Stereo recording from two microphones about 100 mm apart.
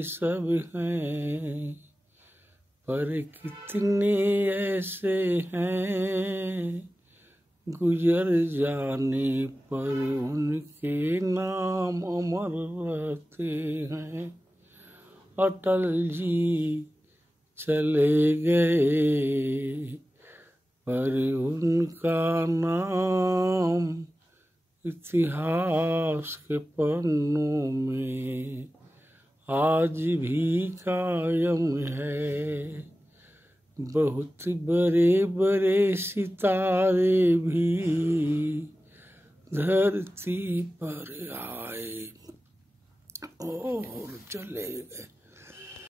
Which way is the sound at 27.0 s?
35° right (ahead or behind).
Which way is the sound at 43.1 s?
30° right (ahead or behind).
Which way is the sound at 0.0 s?
20° right (ahead or behind).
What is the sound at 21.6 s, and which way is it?
Mantra, 35° right (ahead or behind).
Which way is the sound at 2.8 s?
20° right (ahead or behind).